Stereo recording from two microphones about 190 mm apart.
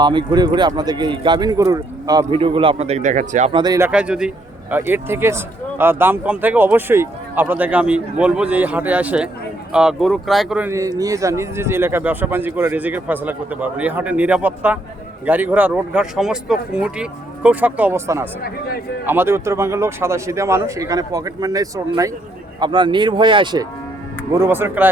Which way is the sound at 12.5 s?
10° right (ahead or behind).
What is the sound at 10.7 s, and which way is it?
Speech, 15° right (ahead or behind).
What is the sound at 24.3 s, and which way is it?
Speech, 15° right (ahead or behind).